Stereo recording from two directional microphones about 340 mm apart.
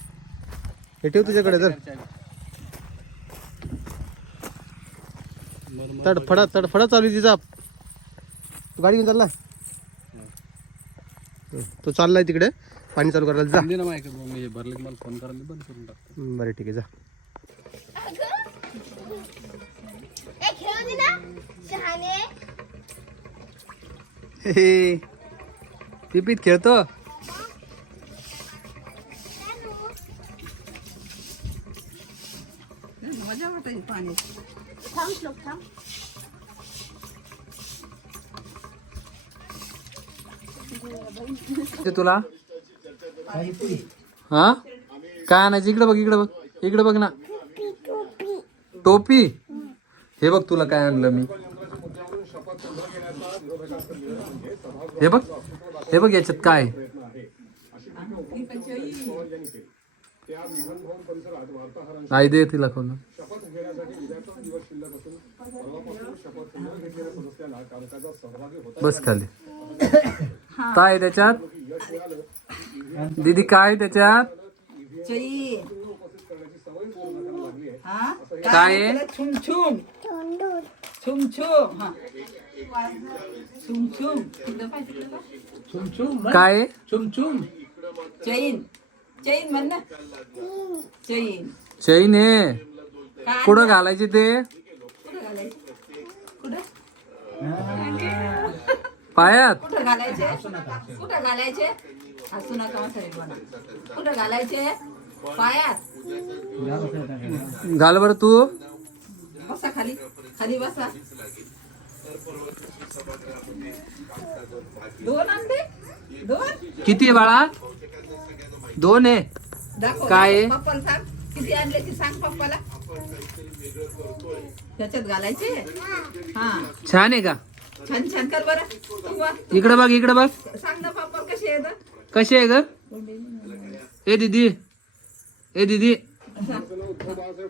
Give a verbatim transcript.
हे ठेव तुझ्याकडे तर तडफडा तडफडा चालू आहे तिचा. गाडी घेऊन चालला तो, चाललाय तिकडे पाणी चालू करायला. जा भरले मला फोन करायला बंद करून टाकतो. बरं ठीक आहे जा. पिपीत खेळतो. मजा वाटते पाणी. थांब लोक थांब. तुला हा काय आणायचं? इकडे बघ इकडे बघ इकडे बघ ना. टोपी. हे बघ तुला काय आणलं मी. हे बघ हे बघ याच्यात काय. नाही दे तिला कोण. बस खाली. काय त्याच्यात दीदी? काय त्याच्यात काय? छुमछुम छुमछुम छुमछुम छुमछुम काय? छुमछुम चैन. चैन म्हण ना. चैन चैन आहे. कुठं घालायचे ते? पायात. कुठं घालायचे? कुठं घालायचे? हसू नका. कुठं घालायचे? पायात. घाल बरं तू. बसा खाली. खाली बसा. दोन अंडे. दोन किती आहे बाळा? दोन आहे. काय पप्पाला सांग किती आणले ती सांग पप्पाला. त्याच्यात घालायचे. हा छान आहे का? छान छान कर बरं. इकडे बघ इकडे बघ. सांग ना पप्पा कसे आहे. कसे आहे ग? ए दीदी ए दीदी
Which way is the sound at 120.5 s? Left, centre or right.
Left.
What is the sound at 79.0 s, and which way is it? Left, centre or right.
Speech, left.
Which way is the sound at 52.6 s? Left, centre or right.
Centre.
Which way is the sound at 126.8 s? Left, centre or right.
Centre.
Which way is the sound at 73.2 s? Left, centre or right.
Centre.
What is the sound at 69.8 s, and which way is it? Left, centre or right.
Cough, left.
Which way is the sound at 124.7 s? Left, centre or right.
Centre.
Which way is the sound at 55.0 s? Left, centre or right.
Centre.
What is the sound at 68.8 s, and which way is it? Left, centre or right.
Speech, centre.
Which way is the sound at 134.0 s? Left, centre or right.
Centre.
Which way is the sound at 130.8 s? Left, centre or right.
Centre.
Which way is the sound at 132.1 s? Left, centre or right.
Centre.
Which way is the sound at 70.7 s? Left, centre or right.
Centre.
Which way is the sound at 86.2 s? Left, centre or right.
Centre.